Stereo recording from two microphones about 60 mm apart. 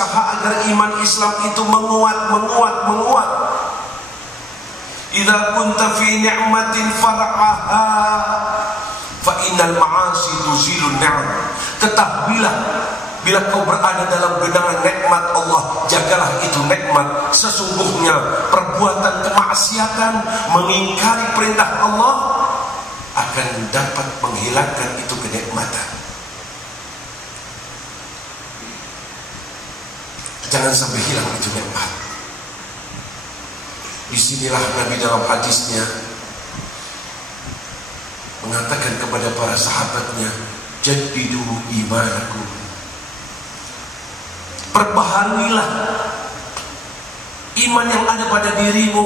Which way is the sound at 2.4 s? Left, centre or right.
Left.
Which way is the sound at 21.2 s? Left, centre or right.
Left.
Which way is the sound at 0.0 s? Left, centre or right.
Centre.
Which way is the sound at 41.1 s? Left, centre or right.
Left.